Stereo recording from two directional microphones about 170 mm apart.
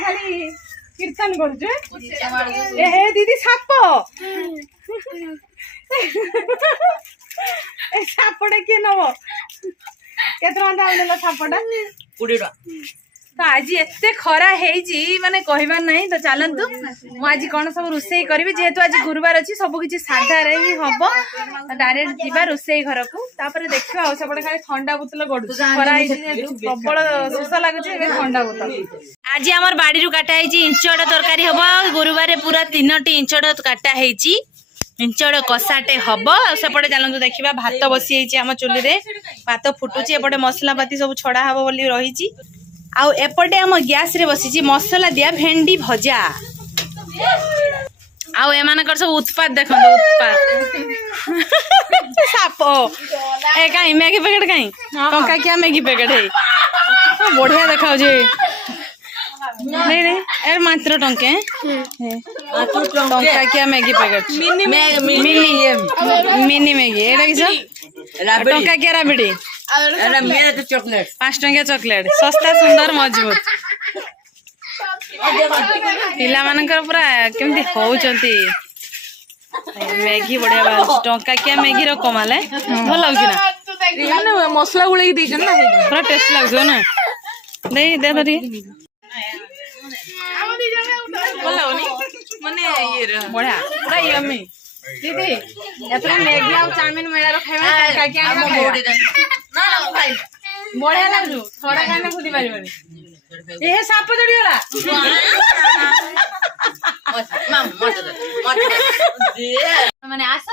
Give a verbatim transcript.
খালি কীর্তন করছে এ হে দিদি সাপ এ সাপটা কিଏ নব କେତେ ଟଙ୍କା ଦାମ ଦେଲା ସାପଟା କୋଡ଼ିଏ ଟଙ୍କା ତ ଆଜି ଏତେ ଖରା ହେଇଛି ମାନେ କହିବାର ନାହିଁ ତ ଚାଲନ୍ତୁ ମୁଁ ଆଜି କଣ ସବୁ ରୋଷେଇ କରିବି ଯେହେତୁ ଆଜି ଗୁରୁବାର ଅଛି ସବୁ କିଛି ସାଧାରେ ହିଁ ହବ ଡାଇରେକ୍ଟ ଯିବା ରୋଷେଇ ଘରକୁ ତାପରେ ଦେଖିବା ଆଉ ସେପଟେ ଖାଲି ଥଣ୍ଡା ବୋତଲ ଗଡୁଛି ଖରା ହେଇଛି ଯେହେତୁ ପ୍ରବଳ ଶୋଷ ଲାଗୁଛି ଏବେ ଥଣ୍ଡା ବୋତଲ ଆଜି ଆମର ବାଡିରୁ କାଟା ହେଇଛି ଇଞ୍ଚଡ ତରକାରୀ ହବ ଗୁରୁବାରେ ପୁରା ତିନୋଟି ଇଞ୍ଚଡ କାଟା ହେଇଛି इंचड़ कषाटे हम सेपटे चलते देखा भात बसी आम चुली रे भात फुटुची एपटे मसलापाती सब छड़ा हम बोली रही आउपटे आम गैस रे बसी मसला दिया भेंडी भजा आउ एमानकर सब उत्पाद देखो उत्पाद साप ए कहीं मैगी पैकेट कहीं टंका क्या मैगी पैकेट है बढ़िया देखा नहीं नहीं ए मात्र टंके टंका क्या Maggi packet mini mini mini Maggi एटा किस टंका क्या राबिडी चॉकलेट पाँच टंकिया चॉकलेट सस्ता सुंदर मजबूत पिला मानकर पूरा केमती होउचंती मैगी बढ़िया बात टंका क्या मैगी रो कमाल है भल लागुची ना मसला गुळे दी जन ना पूरा टेस्ट लागो ना दे दे दे माने ये बढ़िया पूरा यम्मी दीदी एतरा मैगी आ चाउमीन मेला रो खाइबा का क्या ना ना खाइ बढ़िया लागु थोड़ा खाने खुदी पारिबनी ए साप जड़ी होला माम मत मत दे माने आस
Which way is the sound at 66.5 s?
10° right (ahead or behind).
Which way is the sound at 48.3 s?
Centre (ahead or behind).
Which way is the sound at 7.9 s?
25° left (ahead or behind).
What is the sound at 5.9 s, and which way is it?
Speech, 20° left (ahead or behind).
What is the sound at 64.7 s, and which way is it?
Speech, 30° right (ahead or behind).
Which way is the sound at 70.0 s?
75° right (ahead or behind).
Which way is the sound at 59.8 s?
5° right (ahead or behind).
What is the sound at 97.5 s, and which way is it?
Speech, 10° left (ahead or behind).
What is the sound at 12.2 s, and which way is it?
Speech, 50° right (ahead or behind).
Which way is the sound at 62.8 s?
20° right (ahead or behind).